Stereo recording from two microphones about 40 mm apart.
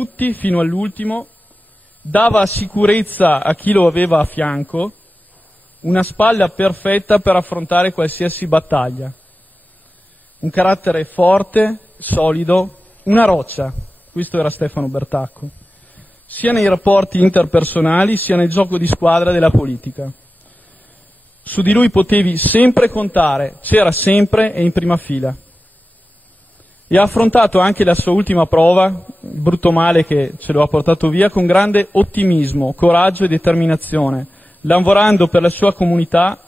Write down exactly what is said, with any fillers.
tutti fino all'ultimo, dava sicurezza a chi lo aveva a fianco, una spalla perfetta per affrontare qualsiasi battaglia. Un carattere forte, solido, una roccia. Questo era Stefano Bertacco, sia nei rapporti interpersonali sia nel gioco di squadra della politica. Su di lui potevi sempre contare, c'era sempre e in prima fila. E ha affrontato anche la sua ultima prova, il brutto male che ce lo ha portato via, con grande ottimismo, coraggio e determinazione, lavorando per la sua comunità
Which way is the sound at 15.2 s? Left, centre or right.
Left.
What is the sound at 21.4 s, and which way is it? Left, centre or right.
A man's voice, left.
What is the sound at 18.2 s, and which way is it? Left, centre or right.
A man's voice, left.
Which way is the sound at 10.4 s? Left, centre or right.
Left.